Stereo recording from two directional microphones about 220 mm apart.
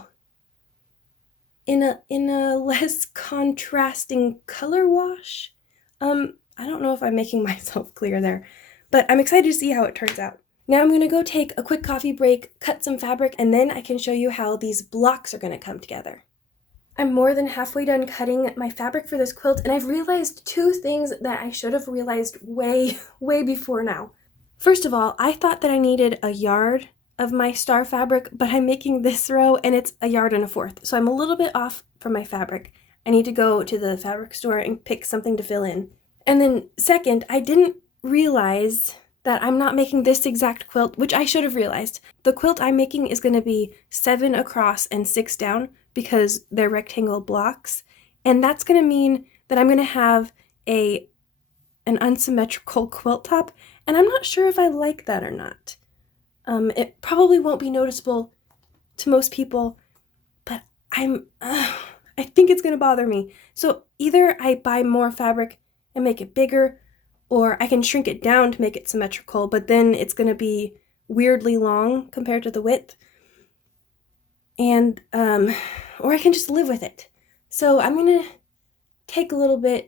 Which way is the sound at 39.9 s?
30° left (ahead or behind).